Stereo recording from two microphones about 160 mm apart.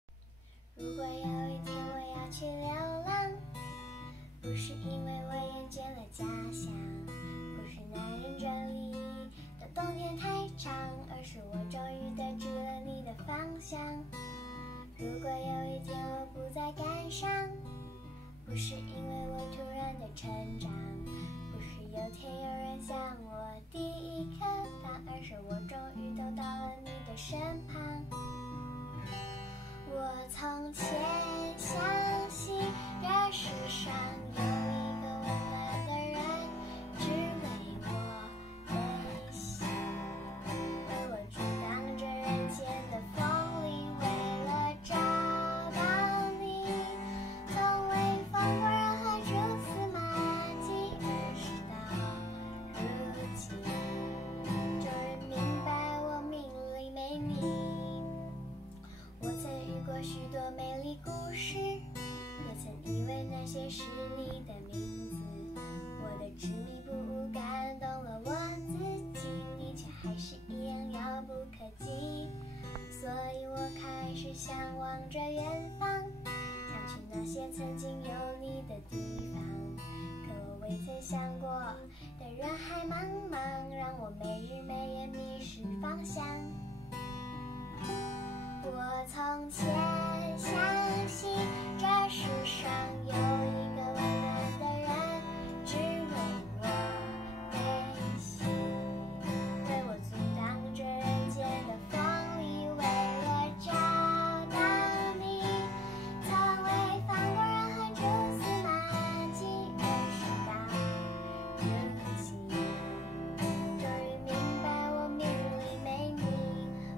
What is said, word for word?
如果有一天我要去流浪，不是因为我厌倦了家乡，不是男人这里的冬天太长，而是我终于得知了你的方向。如果有一天我不再感伤，不是因为我突然的成长，不是有天有人向我递一颗糖，而是我终于都到了你的身旁。我从前相信这世上有一个温暖的人，只为我悲喜，而我阻挡着人间的风里，为了找到你，从未放过任何蛛丝马迹，而事到如今，终于明白我命里没你。我曾遇过许多美丽故事，也曾以为那些是你的名字，我的执迷不悟感动了我自己，你却还是一样遥不可及，所以我开始向往着远方，想去那些曾经有你的地方，可我未曾想过的人海茫茫，让我没日没夜迷失方向。我从前相信这世上有一个温暖的人，只为我悲喜，为我阻挡着人间的风里，为了找到你，从未放过任何蛛丝马迹，而事到如今，终于明白我命里没你。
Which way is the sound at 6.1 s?
15° left (ahead or behind).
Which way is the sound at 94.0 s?
20° left (ahead or behind).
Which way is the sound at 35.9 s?
45° left (ahead or behind).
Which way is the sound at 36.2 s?
25° left (ahead or behind).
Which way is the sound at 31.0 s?
20° left (ahead or behind).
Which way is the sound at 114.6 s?
45° left (ahead or behind).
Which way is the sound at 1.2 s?
15° left (ahead or behind).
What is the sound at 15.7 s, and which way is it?
Music, 20° left (ahead or behind).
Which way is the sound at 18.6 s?
20° left (ahead or behind).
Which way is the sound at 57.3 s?
45° left (ahead or behind).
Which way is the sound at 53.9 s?
45° left (ahead or behind).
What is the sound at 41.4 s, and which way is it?
Music, 45° left (ahead or behind).